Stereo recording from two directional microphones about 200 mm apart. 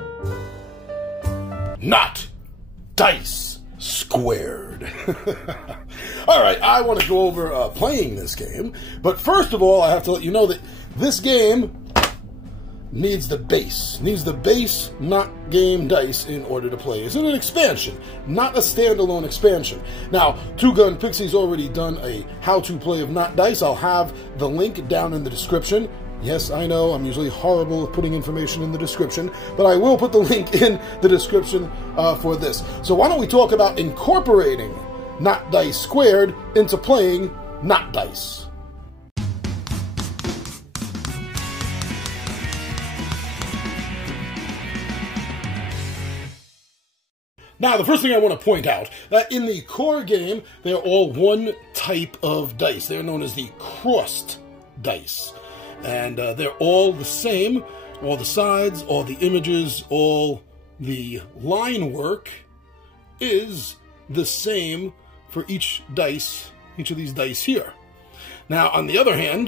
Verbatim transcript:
Not dice squared. Alright, I want to go over uh, playing this game, but first of all, I have to let you know that this game needs the base. Needs the base not game dice in order to play. It's an expansion, not a standalone expansion. Now, Two Gun Pixie's already done a how-to play of Not Dice. I'll have the link down in the description. Yes, I know, I'm usually horrible at putting information in the description, but I will put the link in the description uh, for this. So why don't we talk about incorporating Not Dice Squared into playing Not Dice. Now, the first thing I want to point out, that in the core game, they're all one type of dice. They're known as the crossed dice. And uh, they're all the same, all the sides, all the images, all the line work is the same for each dice, each of these dice here. Now, on the other hand,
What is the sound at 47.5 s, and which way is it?
Speech, 35° left (ahead or behind).